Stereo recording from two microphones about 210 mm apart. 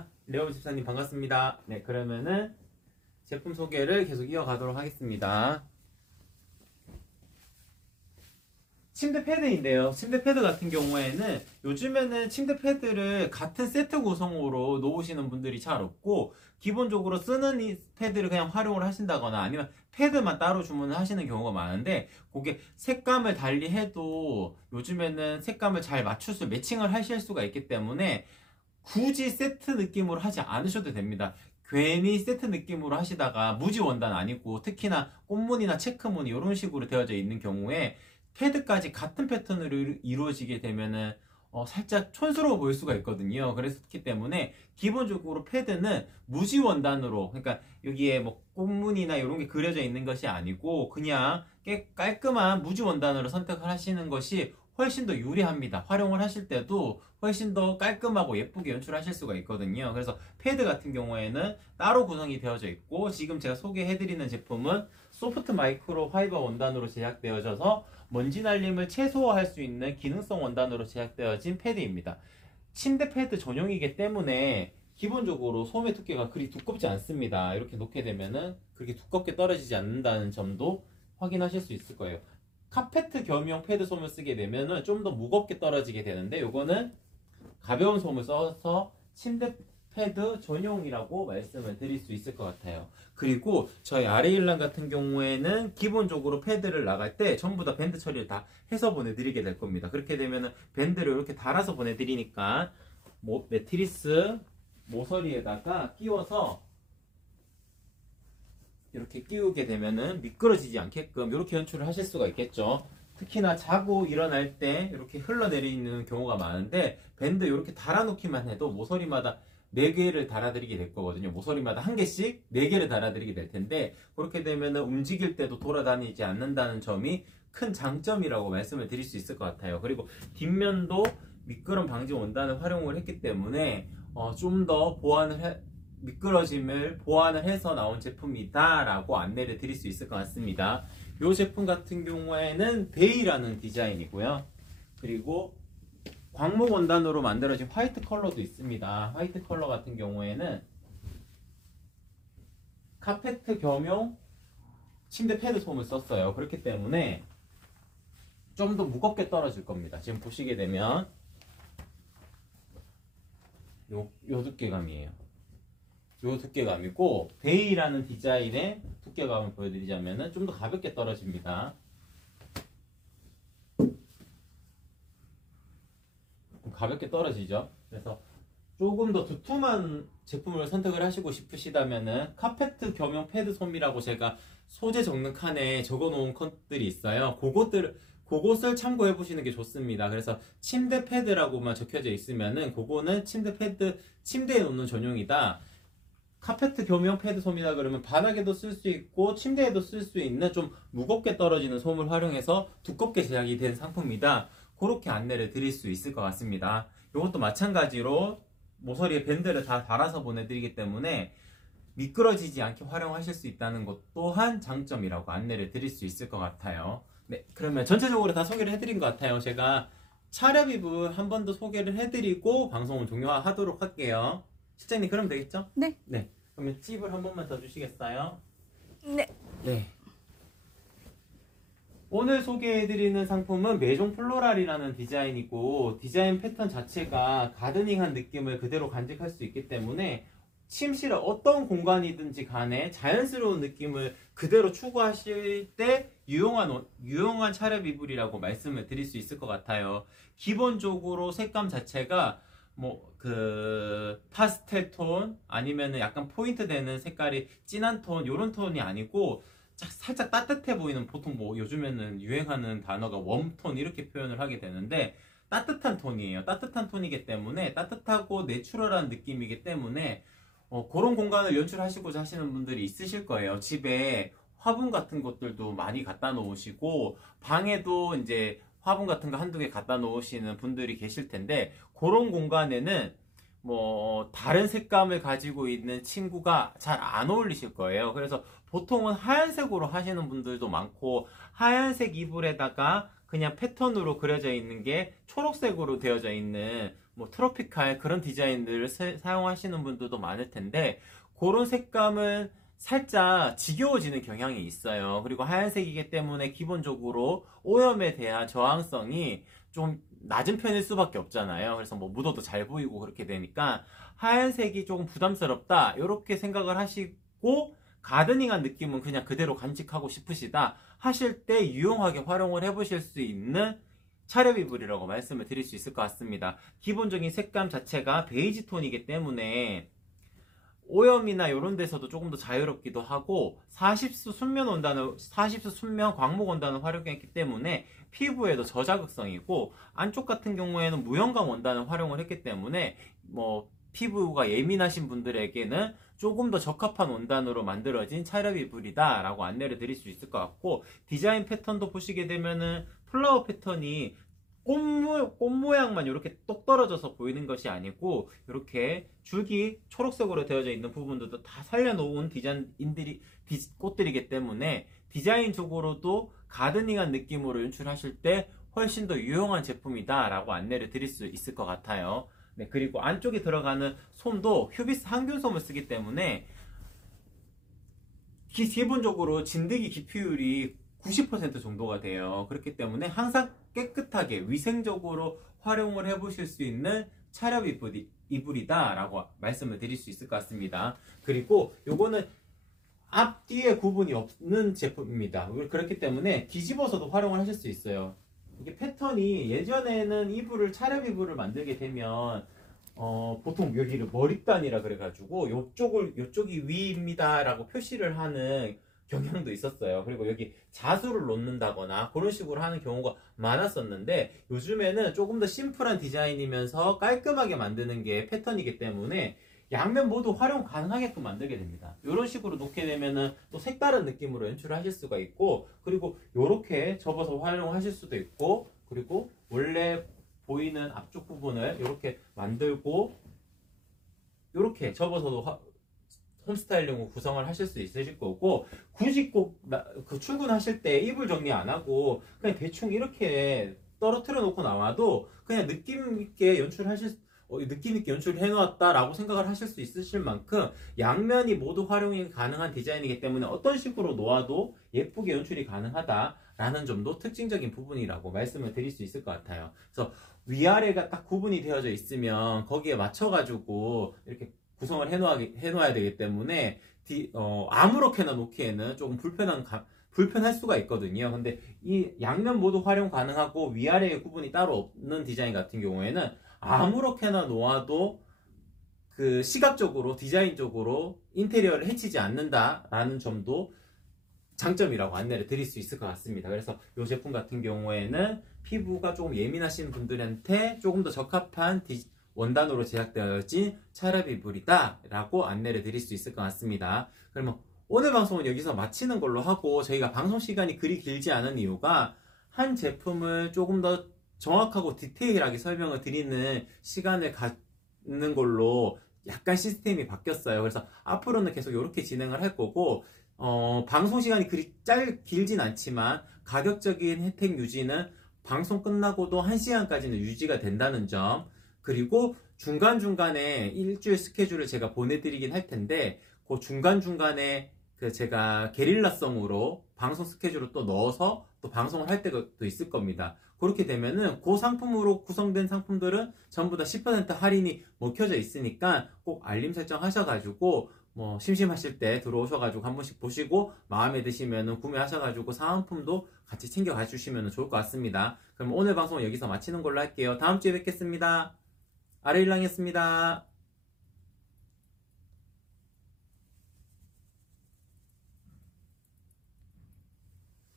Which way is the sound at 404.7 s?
10° left (ahead or behind).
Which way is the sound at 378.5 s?
10° left (ahead or behind).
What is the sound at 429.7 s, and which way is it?
Speech, 15° left (ahead or behind).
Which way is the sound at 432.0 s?
15° left (ahead or behind).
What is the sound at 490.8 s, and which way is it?
Speech, 15° left (ahead or behind).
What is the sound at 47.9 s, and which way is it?
Speech, centre (ahead or behind).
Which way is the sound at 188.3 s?
25° left (ahead or behind).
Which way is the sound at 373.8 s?
10° left (ahead or behind).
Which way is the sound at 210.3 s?
15° left (ahead or behind).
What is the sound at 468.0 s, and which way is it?
Speech, 15° left (ahead or behind).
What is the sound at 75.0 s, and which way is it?
Speech, 25° left (ahead or behind).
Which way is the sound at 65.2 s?
10° left (ahead or behind).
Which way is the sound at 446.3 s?
15° left (ahead or behind).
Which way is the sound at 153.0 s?
15° left (ahead or behind).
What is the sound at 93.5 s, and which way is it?
Speech, 25° left (ahead or behind).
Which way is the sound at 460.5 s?
15° left (ahead or behind).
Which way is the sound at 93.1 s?
25° left (ahead or behind).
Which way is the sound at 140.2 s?
10° left (ahead or behind).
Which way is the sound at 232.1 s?
5° left (ahead or behind).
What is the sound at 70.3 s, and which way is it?
Speech, centre (ahead or behind).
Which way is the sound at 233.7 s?
10° left (ahead or behind).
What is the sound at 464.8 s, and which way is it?
Speech, 15° left (ahead or behind).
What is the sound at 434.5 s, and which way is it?
Speech, 10° left (ahead or behind).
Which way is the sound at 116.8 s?
15° left (ahead or behind).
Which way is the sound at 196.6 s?
15° left (ahead or behind).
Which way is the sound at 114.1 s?
15° left (ahead or behind).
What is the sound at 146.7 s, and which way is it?
Speech, 10° left (ahead or behind).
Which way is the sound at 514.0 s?
15° left (ahead or behind).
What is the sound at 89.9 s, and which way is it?
Speech, 25° left (ahead or behind).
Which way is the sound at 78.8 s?
25° left (ahead or behind).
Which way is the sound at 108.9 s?
20° left (ahead or behind).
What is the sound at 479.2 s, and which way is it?
Speech, 15° left (ahead or behind).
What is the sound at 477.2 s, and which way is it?
Speech, 15° left (ahead or behind).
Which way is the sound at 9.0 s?
5° left (ahead or behind).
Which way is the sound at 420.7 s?
5° left (ahead or behind).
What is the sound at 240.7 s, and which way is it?
A man's voice, 10° left (ahead or behind).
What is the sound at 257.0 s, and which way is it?
Speech, 5° left (ahead or behind).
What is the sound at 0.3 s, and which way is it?
Speech, 10° left (ahead or behind).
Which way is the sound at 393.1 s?
15° left (ahead or behind).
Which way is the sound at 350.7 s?
5° left (ahead or behind).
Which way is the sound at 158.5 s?
15° left (ahead or behind).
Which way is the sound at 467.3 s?
15° left (ahead or behind).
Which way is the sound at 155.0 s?
20° left (ahead or behind).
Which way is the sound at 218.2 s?
25° left (ahead or behind).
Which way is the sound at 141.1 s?
25° left (ahead or behind).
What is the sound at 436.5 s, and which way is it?
Speech, 15° left (ahead or behind).